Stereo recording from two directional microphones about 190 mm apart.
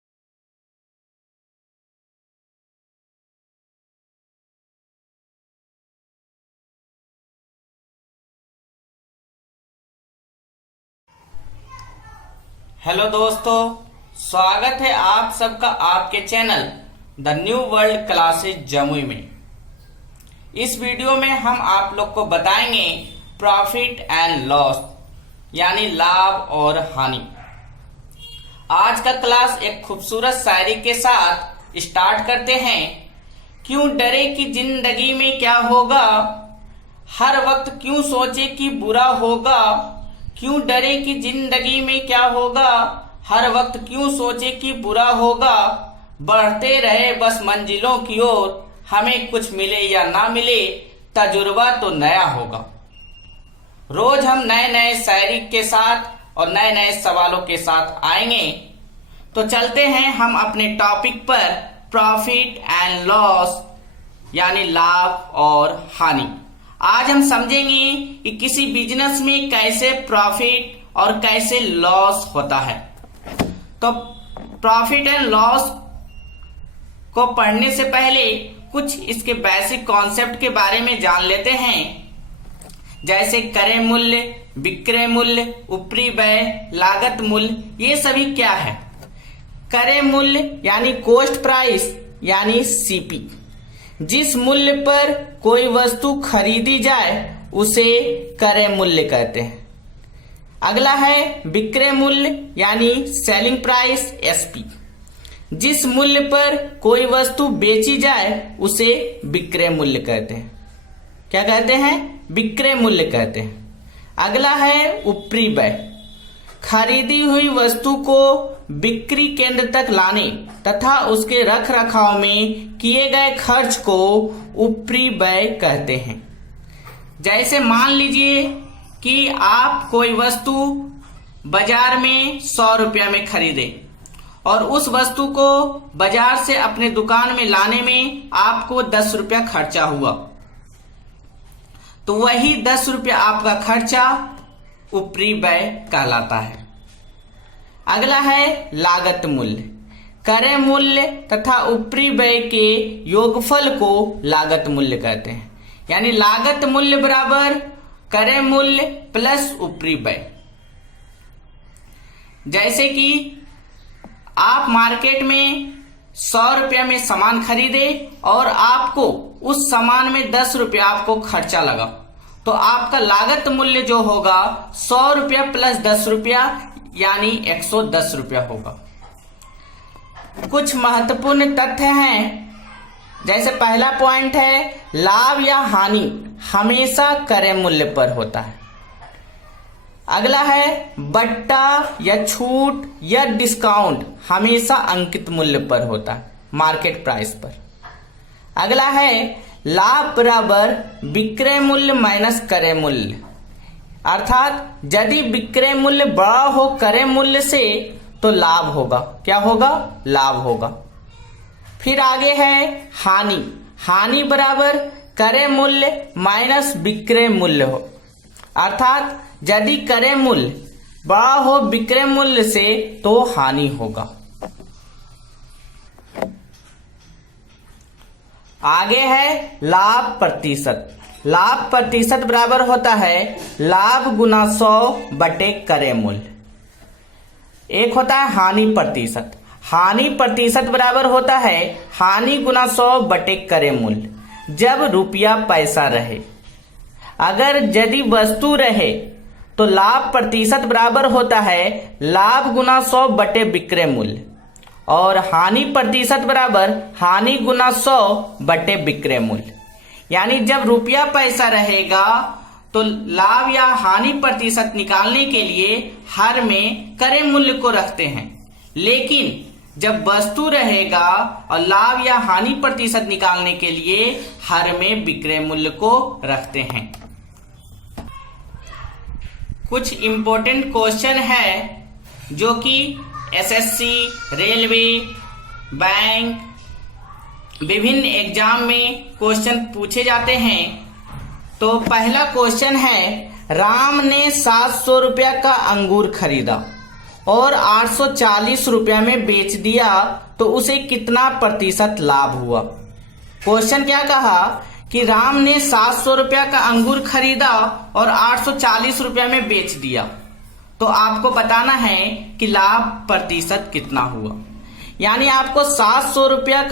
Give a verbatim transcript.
Hello दोस्तों, स्वागत है आप सबका आपके channel the new world classes Jamui में। इस वीडियो में हम आप लोग को बताएंगे प्रॉफिट एंड लॉस यानी लाभ और हानि। आज का क्लास एक खूबसूरत शायरी के साथ स्टार्ट करते हैं। क्यों डरे कि जिंदगी में क्या होगा, हर वक्त क्यों सोचे कि बुरा होगा। क्यों डरे कि जिंदगी में क्या होगा, हर वक्त क्यों सोचे कि बुरा होगा। बढ़ते रहे बस मंजिलों की ओर, हमें कुछ मिले या ना मिले, तजुर्बा तो नया होगा। रोज हम नए नए शायरी के साथ और नए नए सवालों के साथ आएंगे। तो चलते हैं हम अपने टॉपिक पर, प्रॉफिट एंड लॉस यानी लाभ और हानि। आज हम समझेंगे कि किसी बिजनेस में कैसे प्रॉफिट और कैसे लॉस होता है। तो प्रॉफिट एंड लॉस को पढ़ने से पहले कुछ इसके बेसिक कॉन्सेप्ट के बारे में जान लेते हैं, जैसे क्रय मूल्य, विक्रय मूल्य, ऊपरी व्यय, लागत मूल्य, ये सभी क्या है। क्रय मूल्य यानी कॉस्ट प्राइस यानी सीपी, जिस मूल्य पर कोई वस्तु खरीदी जाए उसे क्रय मूल्य कहते हैं। अगला है विक्रय मूल्य यानी सेलिंग प्राइस एसपी, जिस मूल्य पर कोई वस्तु बेची जाए उसे विक्रय मूल्य कहते हैं। क्या कहते हैं? विक्रय मूल्य कहते हैं। अगला है ऊपरी व्यय, खरीदी हुई वस्तु को बिक्री केंद्र तक लाने तथा उसके रख रखाव में किए गए खर्च को ऊपरी व्यय कहते हैं। जैसे मान लीजिए कि आप कोई वस्तु बाजार में सौ रुपया में खरीदे और उस वस्तु को बाजार से अपने दुकान में लाने में आपको दस रुपया खर्चा हुआ, तो वही दस रुपया आपका खर्चा ऊपरी व्यय कहलाता है। अगला है लागत मूल्य, क्रय मूल्य तथा ऊपरी व्यय के योगफल को लागत मूल्य कहते हैं। यानी लागत मूल्य बराबर क्रय मूल्य प्लस ऊपरी व्यय। जैसे कि आप मार्केट में सौ रुपया में सामान खरीदे और आपको उस सामान में दस रुपया आपको खर्चा लगा, तो आपका लागत मूल्य जो होगा सौ रुपया प्लस दस रुपया यानी एक सौ दस रुपया होगा। कुछ महत्वपूर्ण तथ्य हैं, जैसे पहला पॉइंट है लाभ या हानि हमेशा क्रय मूल्य पर होता है। अगला है बट्टा या छूट या डिस्काउंट हमेशा अंकित मूल्य पर होता है, मार्केट प्राइस पर। अगला है लाभ बराबर विक्रय मूल्य माइनस क्रय मूल्य, अर्थात यदि विक्रय मूल्य बड़ा हो क्रय मूल्य से तो लाभ होगा। क्या होगा? लाभ होगा। फिर आगे है हानि। हानि बराबर क्रय मूल्य माइनस विक्रय मूल्य हो, अर्थात यदि क्रय मूल्य बड़ा हो विक्रय मूल्य से तो हानि होगा। आगे है लाभ प्रतिशत। लाभ प्रतिशत बराबर होता है लाभ गुना सौ बटे क्रय मूल्य। एक होता है हानि प्रतिशत। हानि प्रतिशत बराबर होता है हानि गुना सौ बटे क्रय मूल्य। जब रुपया पैसा रहे, अगर यदि वस्तु रहे तो लाभ प्रतिशत बराबर होता है लाभ गुना सौ बटे विक्रय मूल्य, और हानि प्रतिशत बराबर हानि गुना सौ बटे विक्रय मूल्य। यानी जब रुपया पैसा रहेगा तो लाभ या हानि प्रतिशत निकालने के लिए हर में क्रय मूल्य को रखते हैं, लेकिन जब वस्तु रहेगा और लाभ या हानि प्रतिशत निकालने के लिए हर में विक्रय मूल्य को रखते हैं। कुछ इंपॉर्टेंट क्वेश्चन है जो कि एसएससी, रेलवे, बैंक, विभिन्न एग्जाम में क्वेश्चन पूछे जाते हैं। तो पहला क्वेश्चन है राम ने सात सौ रुपया का अंगूर खरीदा और आठ सौ चालीस रुपया में बेच दिया, तो उसे कितना प्रतिशत लाभ हुआ? क्वेश्चन क्या कहा कि राम ने सात सौ रुपया का अंगूर खरीदा और आठ सौ चालीस रुपया में बेच दिया, तो आपको बताना है कि लाभ प्रतिशत कितना हुआ। यानी आपको सात सौ रुपया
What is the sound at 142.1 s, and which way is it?
Speech, 25° left (ahead or behind).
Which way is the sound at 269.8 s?
25° left (ahead or behind).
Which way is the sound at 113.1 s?
25° left (ahead or behind).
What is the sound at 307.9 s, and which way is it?
Speech, 20° left (ahead or behind).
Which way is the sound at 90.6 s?
20° left (ahead or behind).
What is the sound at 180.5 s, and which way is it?
A woman's voice, 20° left (ahead or behind).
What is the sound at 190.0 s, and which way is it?
A woman's voice, 20° left (ahead or behind).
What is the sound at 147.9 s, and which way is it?
Speech, 25° left (ahead or behind).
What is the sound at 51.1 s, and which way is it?
A woman's voice, 30° left (ahead or behind).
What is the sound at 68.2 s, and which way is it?
A woman's voice, 25° left (ahead or behind).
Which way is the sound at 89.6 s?
25° left (ahead or behind).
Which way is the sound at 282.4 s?
25° left (ahead or behind).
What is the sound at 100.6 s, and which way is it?
Speech, 25° left (ahead or behind).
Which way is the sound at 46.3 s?
30° left (ahead or behind).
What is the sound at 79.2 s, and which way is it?
A woman's voice, 25° left (ahead or behind).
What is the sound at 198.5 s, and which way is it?
A woman's voice, 20° left (ahead or behind).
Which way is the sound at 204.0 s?
20° left (ahead or behind).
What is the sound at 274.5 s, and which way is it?
Speech, 20° left (ahead or behind).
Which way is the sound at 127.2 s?
25° left (ahead or behind).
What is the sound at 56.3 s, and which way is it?
A woman's voice, 30° left (ahead or behind).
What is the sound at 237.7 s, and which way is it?
Speech, 15° left (ahead or behind).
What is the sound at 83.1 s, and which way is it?
A woman's voice, 25° left (ahead or behind).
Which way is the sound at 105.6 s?
25° left (ahead or behind).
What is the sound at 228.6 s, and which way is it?
Speech, 15° left (ahead or behind).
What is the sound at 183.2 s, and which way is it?
A woman's voice, 20° left (ahead or behind).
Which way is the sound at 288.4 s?
25° left (ahead or behind).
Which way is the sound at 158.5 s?
25° left (ahead or behind).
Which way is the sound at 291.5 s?
25° left (ahead or behind).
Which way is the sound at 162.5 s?
25° left (ahead or behind).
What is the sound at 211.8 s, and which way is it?
Speech, 20° left (ahead or behind).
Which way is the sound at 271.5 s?
20° left (ahead or behind).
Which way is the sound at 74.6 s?
20° left (ahead or behind).